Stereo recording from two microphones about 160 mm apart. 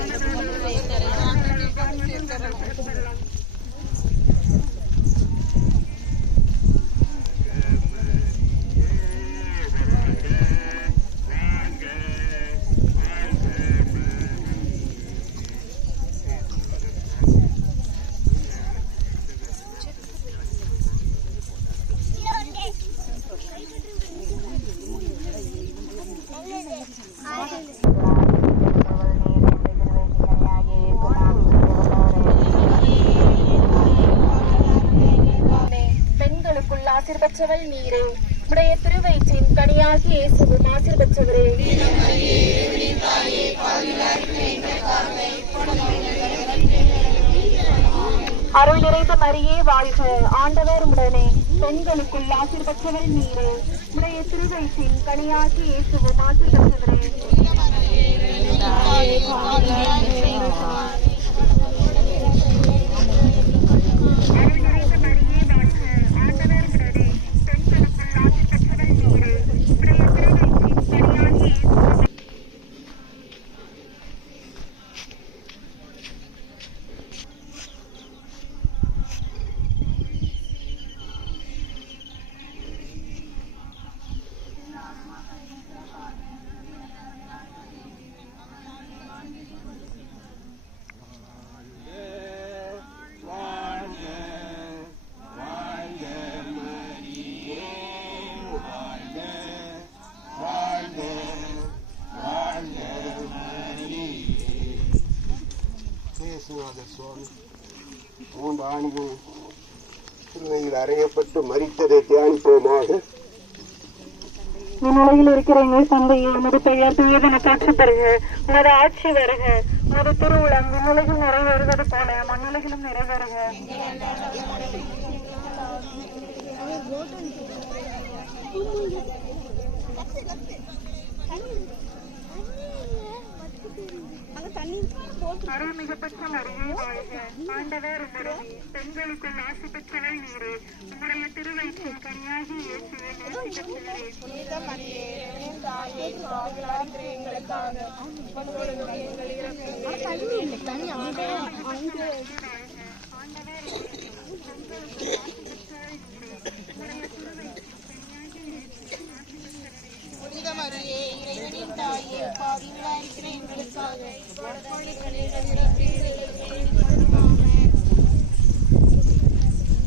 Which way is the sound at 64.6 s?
50° left (ahead or behind).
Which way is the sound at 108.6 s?
30° right (ahead or behind).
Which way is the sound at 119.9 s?
30° left (ahead or behind).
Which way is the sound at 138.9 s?
20° left (ahead or behind).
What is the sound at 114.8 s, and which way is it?
Speech, 5° left (ahead or behind).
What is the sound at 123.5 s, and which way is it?
Speech, 45° left (ahead or behind).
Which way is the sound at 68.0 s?
50° left (ahead or behind).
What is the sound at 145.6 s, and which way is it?
Speech, 15° left (ahead or behind).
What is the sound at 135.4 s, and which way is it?
Speech, 25° left (ahead or behind).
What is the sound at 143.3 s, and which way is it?
Speech, centre (ahead or behind).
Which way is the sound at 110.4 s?
25° right (ahead or behind).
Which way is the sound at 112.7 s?
10° right (ahead or behind).